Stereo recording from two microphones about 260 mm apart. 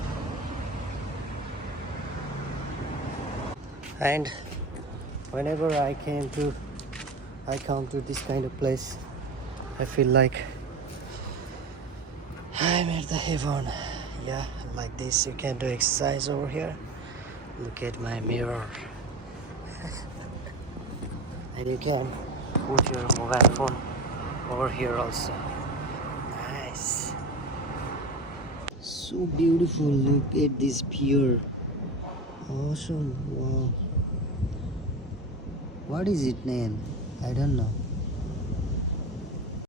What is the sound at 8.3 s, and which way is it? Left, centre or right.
Speech, right.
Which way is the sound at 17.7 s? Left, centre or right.
Centre.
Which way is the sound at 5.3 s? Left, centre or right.
Centre.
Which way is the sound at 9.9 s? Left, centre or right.
Right.